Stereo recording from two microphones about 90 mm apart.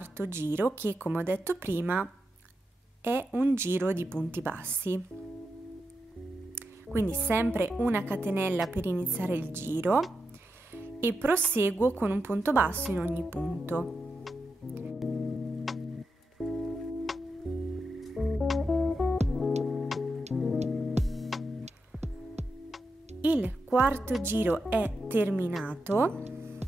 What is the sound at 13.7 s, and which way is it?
Speech, 20° right (ahead or behind).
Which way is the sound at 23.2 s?
15° right (ahead or behind).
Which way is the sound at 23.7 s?
25° right (ahead or behind).